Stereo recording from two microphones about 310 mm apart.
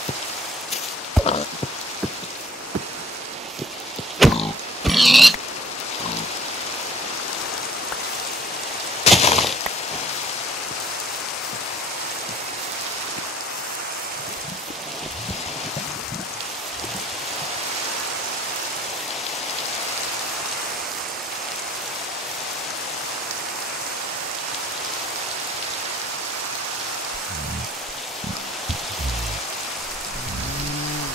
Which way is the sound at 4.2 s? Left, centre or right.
Centre.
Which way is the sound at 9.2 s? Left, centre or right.
Left.